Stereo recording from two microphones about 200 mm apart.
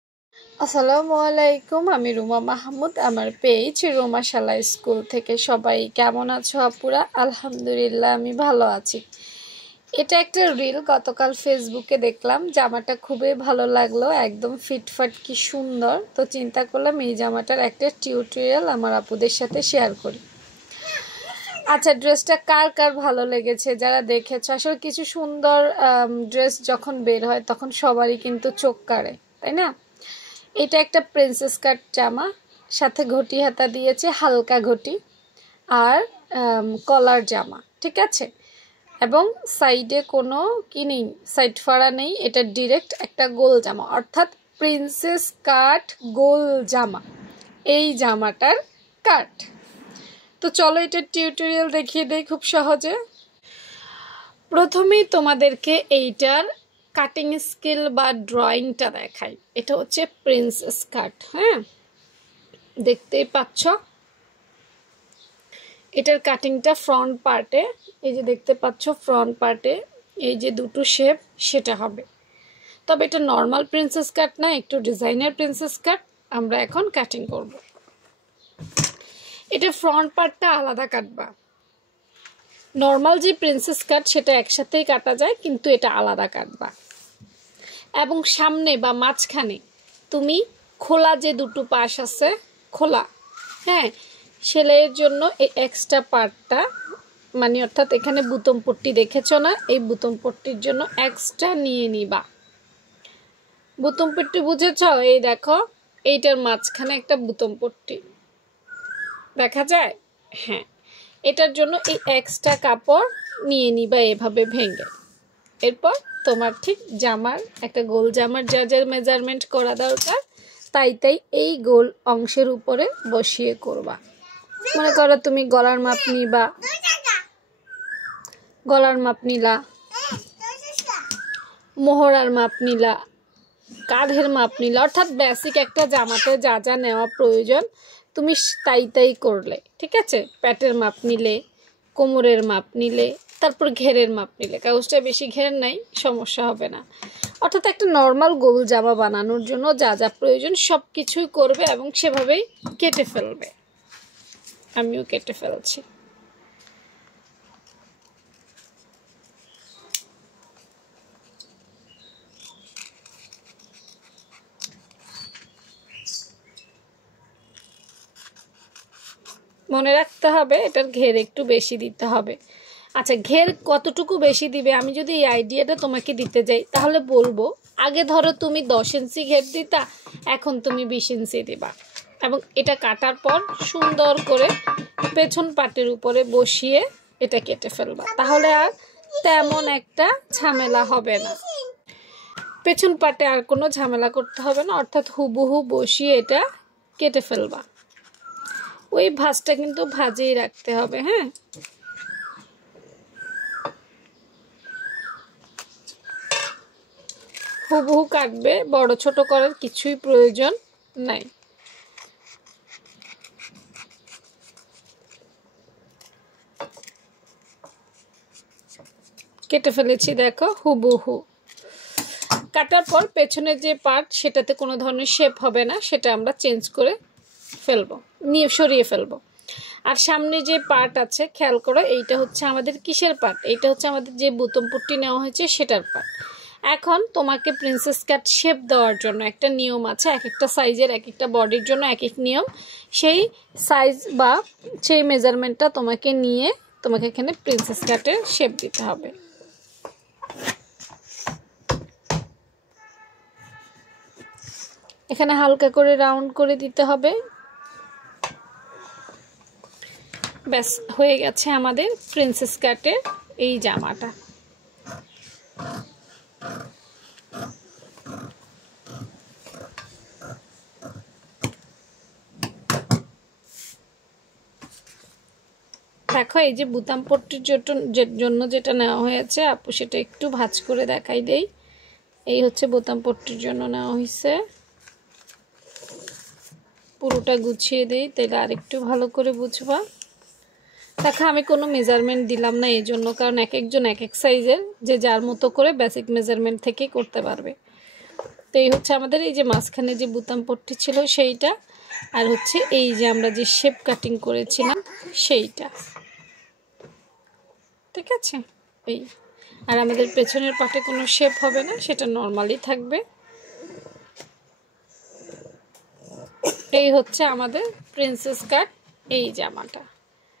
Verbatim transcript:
আসসালামু আলাইকুম, আমি রুমা মাহমুদ। আমার পেজ রুমা শালা স্কুল থেকে। সবাই কেমন আছো আপুরা? আলহামদুলিল্লাহ আমি ভালো আছি। এটা একটা রিল গতকাল ফেসবুকে দেখলাম, জামাটা খুবই ভালো লাগলো, একদম ফিটফাট, কি সুন্দর। তো চিন্তা করলাম এই জামাটার একটা টিউটোরিয়াল আমার আপুদের সাথে শেয়ার করি। আচ্ছা, ড্রেসটা কার কার ভালো লেগেছে যারা দেখেছো? আসলে কিছু সুন্দর ড্রেস যখন বের হয় তখন সবারই কিন্তু চোখ কাড়ে, তাই না? এটা একটা প্রিন্সেস কাট জামা, সাথে ঘটি হাতা দিয়েছে, হালকা ঘটি আর কলার জামা, ঠিক আছে। এবং সাইডে কোনো কি নেই, সাইড ফাড়া নেই, এটা ডিরেক্ট একটা গোল জামা, অর্থাৎ প্রিন্সেস কাট গোল জামা, এই জামাটার কাট। তো চলো এটার টিউটোরিয়াল দেখিয়ে দেই খুব সহজে। প্রথমেই তোমাদেরকে এইটার কাটিং স্কিল বা ড্রয়িংটা দেখাই। এটা হচ্ছে প্রিন্সেস কাট, হ্যাঁ, দেখতেই পাচ্ছ। এটার কাটিংটা ফ্রন্ট পার্টে, এই যে দেখতে পাচ্ছ ফ্রন্ট পার্টে এই যে দুটো শেপ সেটা হবে। তবে এটা নর্মাল প্রিন্সেস কাট না, একটু ডিজাইনার প্রিন্সেস কাট আমরা এখন কাটিং করব। এটা ফ্রন্ট পার্টটা আলাদা কাটবা। নর্মাল যে প্রিন্সেস কাট সেটা একসাথেই কাটা যায়, কিন্তু এটা আলাদা কাটবা। এবং সামনে বা মাঝখানে তুমি খোলা যে দুটো পাশ আছে খোলা, হ্যাঁ, সেলাইয়ের জন্য এই এক্সট্রা পার্টটা, মানে অর্থাৎ এখানে বুতম পট্টি দেখেছো না, এই বুতম পট্টির জন্য এক্সট্রা নিয়ে নিবা। বুতম পট্টি বুঝেছ? এই দেখো এইটার মাঝখানে একটা বুতম পট্টি দেখা যায়, হ্যাঁ, এটার জন্য এই এক্সট্রা কাপড় নিয়ে নিবা এভাবে ভেঙে। এরপর তোমার ঠিক জামার একটা গোল জামার যা যা মেজারমেন্ট করা দরকার তাই তাই এই গোল অংশের উপরে বসিয়ে করবা। মনে করো তুমি গলার মাপ নিবা, গলার মাপ নিলা, মোহরার মাপ নিলা, কাঁধের মাপ নিলা, অর্থাৎ বেসিক একটা জামাতে যা যা নেওয়া প্রয়োজন তুমি তাই তাই করলে, ঠিক আছে। প্যাটের মাপ নিলে, কোমরের মাপ নিলে, তারপর ঘেরের মাপ নিলে। কাগজটা বেশি ঘের নাই, সমস্যা হবে না। অর্থাৎ একটা নর্মাল গোল জামা বানানোর জন্য যা যা প্রয়োজন সব কিছুই করবে এবং সেভাবেই কেটে ফেলবে। আমিও কেটে ফেলছি। মনে রাখতে হবে এটার ঘের একটু বেশি দিতে হবে। আচ্ছা, ঘের কতটুকু বেশি দিবে আমি যদি এই আইডিয়াটা তোমাকে দিতে যাই তাহলে বলবো, আগে ধরো তুমি দশ ইঞ্চি ঘের দিতা, এখন তুমি বিশ ইঞ্চি দিবা এবং এটা কাটার পর সুন্দর করে পেছন পাটের উপরে বসিয়ে এটা কেটে ফেলবা, তাহলে আর তেমন একটা ঝামেলা হবে না। পেছন পাটে আর কোনো ঝামেলা করতে হবে না, অর্থাৎ হুবহু বসিয়ে এটা কেটে ফেলবা। ওই ভাঁজটা কিন্তু ভাজেই রাখতে হবে। হ্যাঁ, হুবহু কাটবে, বড় ছোট করার কিছুই প্রয়োজন নাই। কেটে ফেলেছি দেখো হুবহু। কাটার পর পেছনের যে পার্ট সেটাতে কোনো ধরনের শেপ হবে না, সেটা আমরা চেঞ্জ করে ফেলবো, নিয়ে সরিয়ে ফেলবো। আর সামনে যে পার্ট আছে খেয়াল করো, এইটা হচ্ছে আমাদের কিসের পার্ট, এইটা হচ্ছে আমাদের যে বুতম পট্টি নেওয়া হয়েছে সেটার পার্ট। এখন তোমাকে প্রিন্সেস কাট শেপ দেওয়ার জন্য একটা নিয়ম আছে, এক একটা সাইজের এক একটা বডির জন্য এক এক নিয়ম। সেই সাইজ বা সেই মেজারমেন্টটা তোমাকে নিয়ে তোমাকে এখানে প্রিন্সেস কাটের শেপ দিতে হবে। এখানে হালকা করে রাউন্ড করে দিতে হবে। ব্যাস, হয়ে গেছে আমাদের প্রিন্সেস কাটের এই জামাটা। দেখো এই যে বুতাম পট্টির জন্য যেটা নেওয়া হয়েছে আপু, সেটা একটু ভাঁজ করে দেখাই দেই। এই হচ্ছে বোতাম পট্টির জন্য নেওয়া হয়েছে, পুরোটা গুছিয়ে দেই তাহলে আর একটু ভালো করে বুঝবা। দেখো আমি কোনো মেজারমেন্ট দিলাম না এই জন্য, কারণ এক একজন এক এক সাইজের, যে যার মতো করে বেসিক মেজারমেন্ট থেকে করতে পারবে। তো এই হচ্ছে আমাদের এই যে মাঝখানে যে বুতাম পট্টি ছিল সেইটা, আর হচ্ছে এই যে আমরা যে শেপ কাটিং করেছিলাম সেইটা, ঠিক আছে। এই আর আমাদের পেছনের পাটে কোনো শেপ হবে না, সেটা নর্মালি থাকবে। এই হচ্ছে আমাদের প্রিন্সেস কাট এই জামাটা।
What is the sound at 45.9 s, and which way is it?
Speech, 15° right (ahead or behind).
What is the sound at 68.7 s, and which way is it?
A woman's voice, 30° right (ahead or behind).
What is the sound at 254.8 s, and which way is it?
A woman's voice, 25° right (ahead or behind).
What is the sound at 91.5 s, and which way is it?
Speech, 30° right (ahead or behind).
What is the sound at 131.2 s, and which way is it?
A child's voice, 25° right (ahead or behind).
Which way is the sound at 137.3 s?
20° right (ahead or behind).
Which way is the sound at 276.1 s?
35° right (ahead or behind).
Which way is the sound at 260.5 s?
30° right (ahead or behind).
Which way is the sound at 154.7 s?
30° right (ahead or behind).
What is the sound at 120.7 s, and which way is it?
A woman's voice, 20° right (ahead or behind).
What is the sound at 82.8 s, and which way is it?
A woman's voice, 35° right (ahead or behind).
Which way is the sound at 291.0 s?
30° right (ahead or behind).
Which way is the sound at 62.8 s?
30° right (ahead or behind).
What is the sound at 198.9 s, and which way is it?
A woman's voice, 30° right (ahead or behind).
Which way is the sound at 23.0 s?
20° right (ahead or behind).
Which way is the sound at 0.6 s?
20° right (ahead or behind).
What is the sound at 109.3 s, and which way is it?
A woman's voice, 30° right (ahead or behind).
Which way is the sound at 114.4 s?
30° right (ahead or behind).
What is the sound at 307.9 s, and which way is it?
Speech, 30° right (ahead or behind).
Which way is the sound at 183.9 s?
30° right (ahead or behind).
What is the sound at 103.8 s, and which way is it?
Speech, 25° right (ahead or behind).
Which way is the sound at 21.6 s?
20° right (ahead or behind).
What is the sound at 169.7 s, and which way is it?
A woman's voice, 30° right (ahead or behind).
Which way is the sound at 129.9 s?
40° left (ahead or behind).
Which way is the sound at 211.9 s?
10° left (ahead or behind).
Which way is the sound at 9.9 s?
20° right (ahead or behind).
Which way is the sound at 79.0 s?
25° right (ahead or behind).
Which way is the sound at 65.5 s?
35° right (ahead or behind).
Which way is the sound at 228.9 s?
30° right (ahead or behind).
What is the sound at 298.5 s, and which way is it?
A woman's voice, 30° right (ahead or behind).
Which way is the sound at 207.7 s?
30° right (ahead or behind).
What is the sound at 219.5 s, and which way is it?
Speech, 30° right (ahead or behind).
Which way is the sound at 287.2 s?
30° right (ahead or behind).